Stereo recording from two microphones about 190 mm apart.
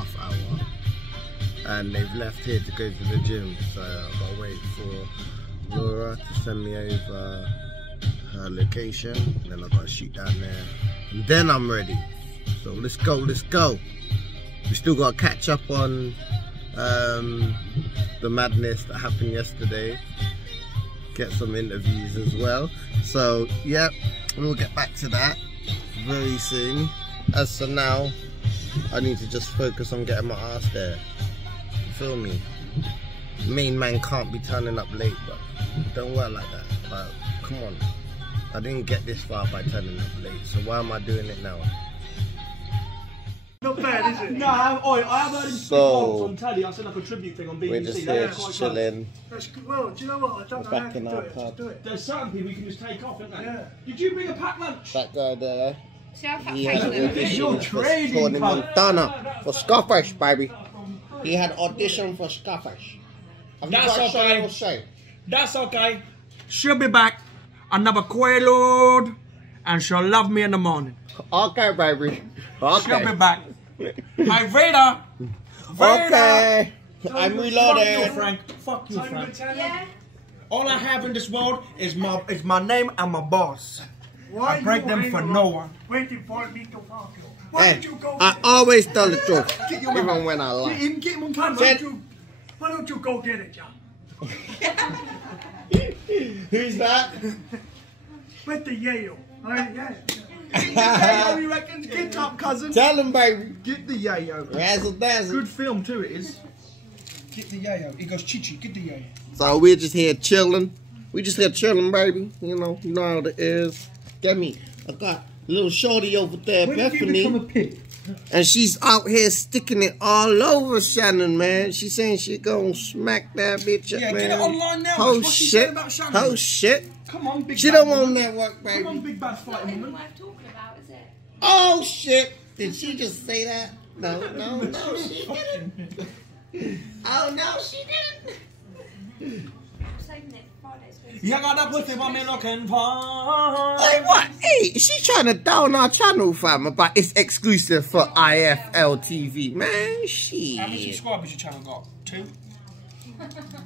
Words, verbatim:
half hour, and they've left here to go to the gym, so I've got to wait for Laura to send me over her location, and then I've got to shoot down there, and then I'm ready. So let's go, let's go. We still got to catch up on um, the madness that happened yesterday, get some interviews as well. So yeah, we'll get back to that very soon. As for now, I need to just focus on getting my ass there. You feel me? Main man can't be turning up late, but don't work like that. But come on, I didn't get this far by turning up late, so why am I doing it now? Not bad, is it? No, I have, I have heard him speak once on telly. I said like a tribute thing on B B C. We're just here just chilling. That's good. Well, do you know what? I don't know how to do it. Just do it. There's certain people you can just take off, isn't there? Yeah. Did you bring a packed lunch? That guy there. He had an audition for Tony Montana for Scarface, baby. He had audition for Scarface. That's okay. Say? That's okay. She'll be back. Another Quaalude, and she'll love me in the morning. Okay, baby. Okay. She'll be back. Hi, Vader. Vader. Okay. I'm reloading. Fuck you, Frank. Fuck you, Frank. Yeah. All I have in this world is my is my name and my boss. Why I break them for no one. Waiting for me to fuck you. Why hey, did you go? I always tell the truth, even when I lie. Get him on camera. Why don't you, why don't you go get it, John? Who's that? With the Yale. Right, yeah. Get the yayo, you reckon? Get up, cousin. Tell him, baby. Get the yayo. Razzle dazzle. Good film too, it is. Get the yayo. He goes, Chichi, get the yayo. So we're just here chilling. We just here chilling, baby. You know, you know how it is. Get me. I got a little shorty over there, when Bethany. Did you become a pig? And she's out here sticking it all over Shannon, man. She's saying she gonna smack that bitch up, yeah, man. Yeah, get it online now. Oh shit. About Shannon? Oh shit. Come on, big She don't want that work, baby. Come on, big bad fighting woman. That's not what I'm talking about, is it? Oh shit. Did she just say that? No, no, no, she didn't. Oh no, she didn't. You got that pussy for me looking for. Hey, what? Hey, she's trying to down our channel, fam, but it's exclusive for I F L T V, man. Shit. How many subscribers your channel got? Two?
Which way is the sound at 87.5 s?
20° right (ahead or behind).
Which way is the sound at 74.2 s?
30° left (ahead or behind).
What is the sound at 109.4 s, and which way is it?
Speech, 10° left (ahead or behind).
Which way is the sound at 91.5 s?
35° right (ahead or behind).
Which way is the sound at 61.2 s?
40° right (ahead or behind).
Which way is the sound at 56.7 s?
35° right (ahead or behind).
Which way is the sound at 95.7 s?
35° right (ahead or behind).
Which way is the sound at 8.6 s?
15° left (ahead or behind).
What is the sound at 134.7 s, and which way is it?
A child's voice, 65° right (ahead or behind).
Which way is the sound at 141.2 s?
30° right (ahead or behind).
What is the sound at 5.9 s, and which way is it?
Music, 10° right (ahead or behind).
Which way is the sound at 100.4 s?
35° right (ahead or behind).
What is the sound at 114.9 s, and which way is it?
Speech, 40° right (ahead or behind).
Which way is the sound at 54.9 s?
35° right (ahead or behind).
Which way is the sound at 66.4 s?
10° right (ahead or behind).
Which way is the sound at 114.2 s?
30° right (ahead or behind).